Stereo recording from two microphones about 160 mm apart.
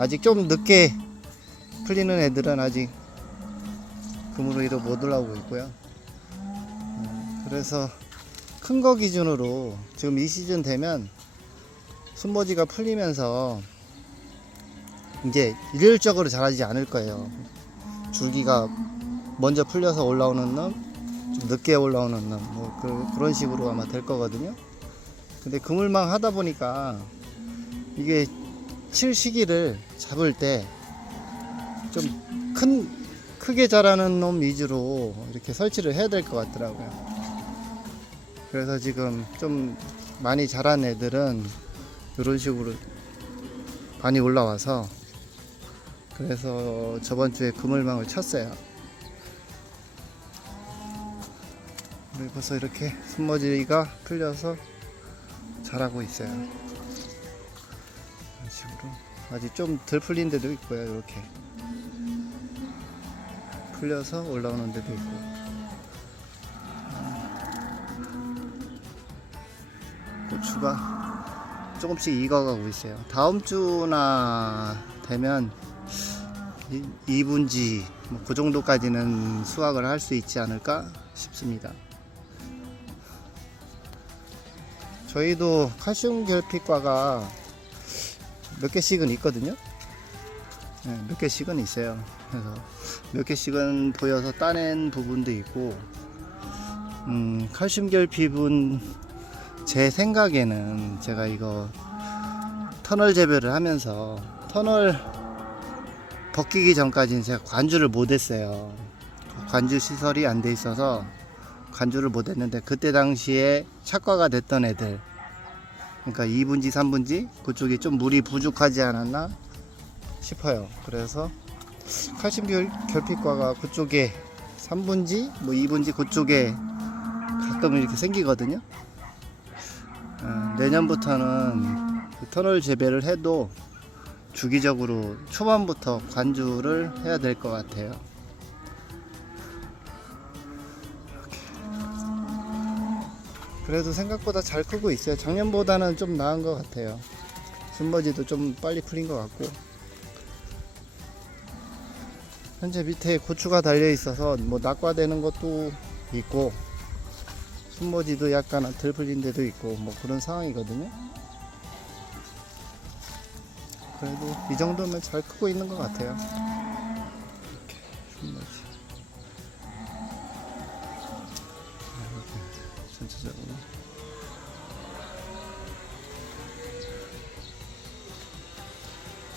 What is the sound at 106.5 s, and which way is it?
Speech, 25° right (ahead or behind).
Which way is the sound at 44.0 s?
25° right (ahead or behind).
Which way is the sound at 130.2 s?
10° right (ahead or behind).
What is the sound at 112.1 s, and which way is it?
Speech, 25° right (ahead or behind).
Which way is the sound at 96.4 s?
40° right (ahead or behind).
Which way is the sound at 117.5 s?
30° right (ahead or behind).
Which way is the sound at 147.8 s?
25° right (ahead or behind).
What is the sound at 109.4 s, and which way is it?
A man's voice, 30° right (ahead or behind).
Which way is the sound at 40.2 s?
20° right (ahead or behind).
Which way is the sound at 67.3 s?
55° right (ahead or behind).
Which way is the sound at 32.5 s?
30° right (ahead or behind).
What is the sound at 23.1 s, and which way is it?
Speech, 15° right (ahead or behind).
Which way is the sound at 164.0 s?
25° right (ahead or behind).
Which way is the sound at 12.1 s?
20° right (ahead or behind).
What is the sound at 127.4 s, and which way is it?
Speech, 40° right (ahead or behind).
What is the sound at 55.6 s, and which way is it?
Speech, 15° right (ahead or behind).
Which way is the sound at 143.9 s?
10° right (ahead or behind).